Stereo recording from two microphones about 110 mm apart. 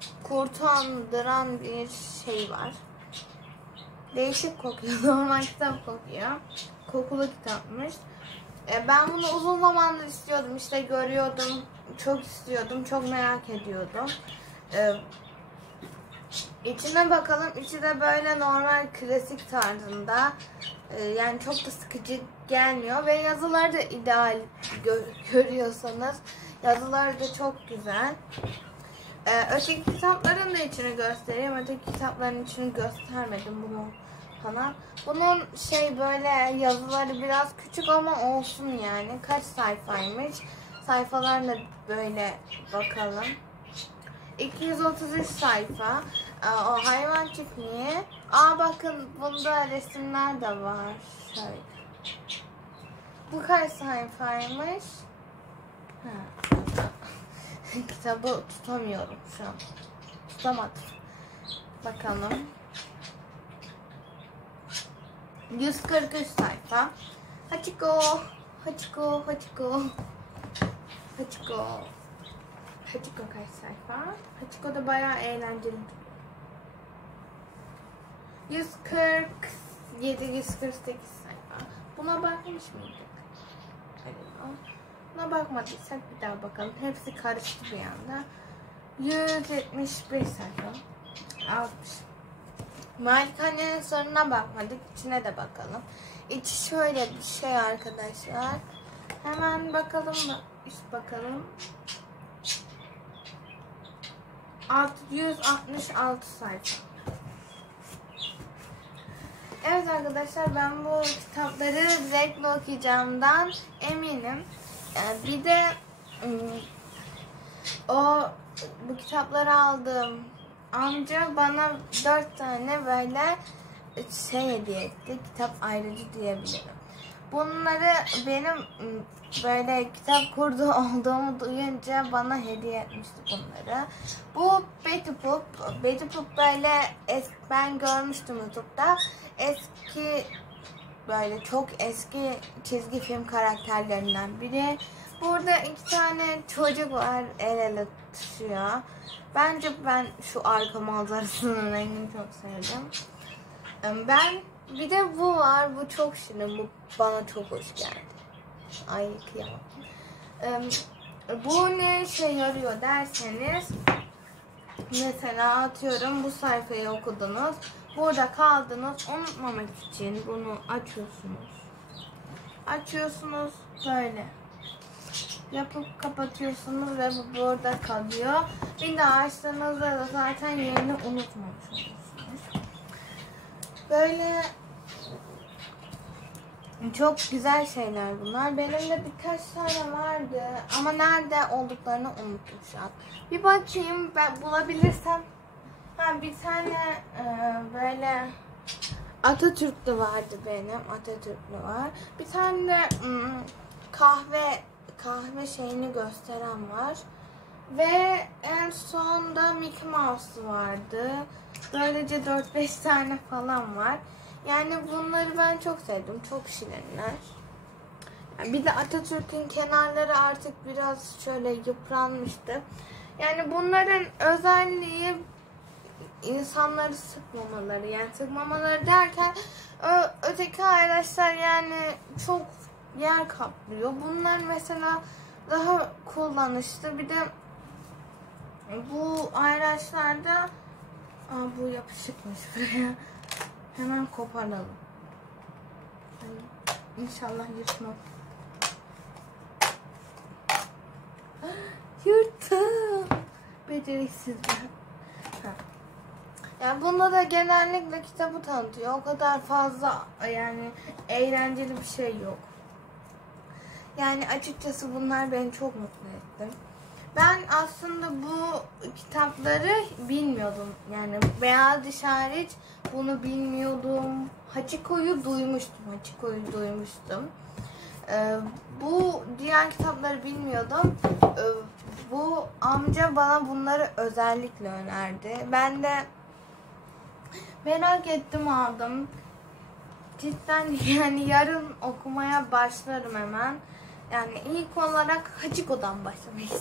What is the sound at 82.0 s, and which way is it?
Speech, 30° right (ahead or behind).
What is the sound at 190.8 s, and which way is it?
A woman's voice, 30° right (ahead or behind).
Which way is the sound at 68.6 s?
30° right (ahead or behind).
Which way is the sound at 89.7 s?
30° right (ahead or behind).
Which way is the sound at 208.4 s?
45° right (ahead or behind).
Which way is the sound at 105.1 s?
30° right (ahead or behind).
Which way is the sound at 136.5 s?
30° right (ahead or behind).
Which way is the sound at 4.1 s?
30° right (ahead or behind).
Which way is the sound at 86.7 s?
30° right (ahead or behind).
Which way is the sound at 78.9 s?
30° left (ahead or behind).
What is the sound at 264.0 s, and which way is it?
A woman's voice, 30° right (ahead or behind).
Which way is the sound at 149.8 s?
25° right (ahead or behind).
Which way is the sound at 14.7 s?
30° right (ahead or behind).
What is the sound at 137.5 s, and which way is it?
A child's voice, 30° right (ahead or behind).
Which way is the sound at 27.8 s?
35° right (ahead or behind).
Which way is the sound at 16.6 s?
30° right (ahead or behind).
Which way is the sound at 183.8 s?
30° right (ahead or behind).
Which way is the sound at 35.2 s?
35° right (ahead or behind).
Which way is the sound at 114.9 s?
30° right (ahead or behind).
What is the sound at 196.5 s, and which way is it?
Child singing, 25° left (ahead or behind).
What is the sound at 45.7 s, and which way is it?
Speech, 40° right (ahead or behind).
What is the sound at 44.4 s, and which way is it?
A woman's voice, 30° right (ahead or behind).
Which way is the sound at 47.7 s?
30° right (ahead or behind).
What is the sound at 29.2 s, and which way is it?
A woman's voice, 30° right (ahead or behind).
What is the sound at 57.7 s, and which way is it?
Speech, 30° right (ahead or behind).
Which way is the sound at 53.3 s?
30° right (ahead or behind).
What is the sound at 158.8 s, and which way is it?
A woman's voice, 30° right (ahead or behind).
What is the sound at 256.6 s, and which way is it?
Speech, 40° right (ahead or behind).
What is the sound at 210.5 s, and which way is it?
A woman's voice, 35° right (ahead or behind).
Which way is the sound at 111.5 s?
30° right (ahead or behind).